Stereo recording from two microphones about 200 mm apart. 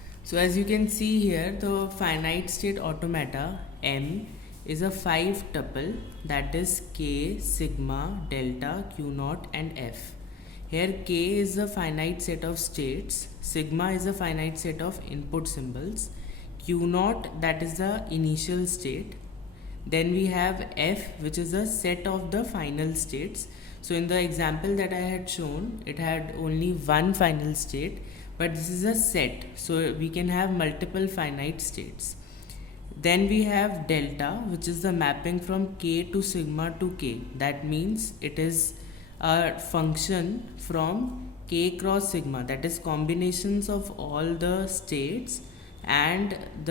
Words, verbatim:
So as you can see here, the finite state automata M is a five tuple, that is K, sigma, delta, Q naught and F. Here K is a finite set of states, sigma is a finite set of input symbols, Q naught, that is the initial state. Then we have F, which is a set of the final states. So in the example that I had shown, it had only one final state, but this is a set, so we can have multiple finite states. Then we have delta, which is the mapping from K to sigma to K. That means it is a function from K cross sigma, that is combinations of all the states and the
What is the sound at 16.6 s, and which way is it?
A woman's voice, 55° left (ahead or behind).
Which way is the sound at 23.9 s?
55° left (ahead or behind).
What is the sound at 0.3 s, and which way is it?
A woman's voice, 45° left (ahead or behind).